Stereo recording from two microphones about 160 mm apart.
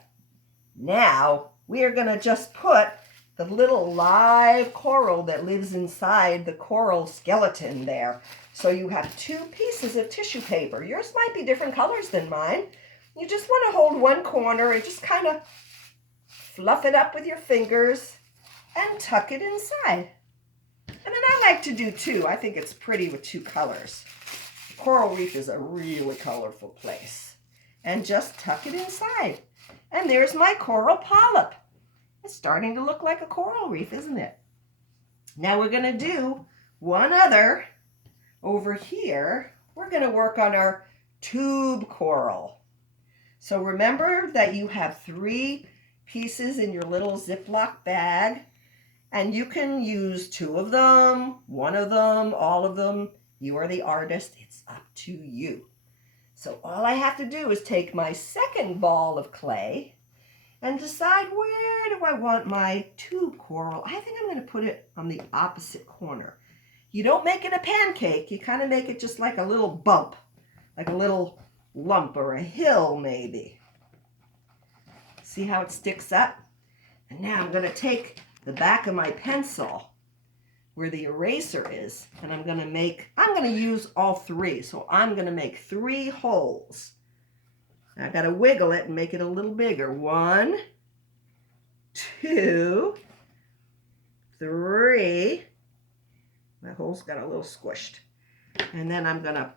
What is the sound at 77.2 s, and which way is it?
Speech, 55° left (ahead or behind).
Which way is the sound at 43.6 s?
50° left (ahead or behind).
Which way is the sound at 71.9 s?
60° left (ahead or behind).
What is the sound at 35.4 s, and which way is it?
Speech, 70° left (ahead or behind).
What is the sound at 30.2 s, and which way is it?
Speech, 60° left (ahead or behind).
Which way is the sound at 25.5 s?
50° left (ahead or behind).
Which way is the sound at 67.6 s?
65° left (ahead or behind).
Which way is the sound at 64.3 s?
55° left (ahead or behind).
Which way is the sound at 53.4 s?
60° left (ahead or behind).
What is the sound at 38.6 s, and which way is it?
Speech, 55° left (ahead or behind).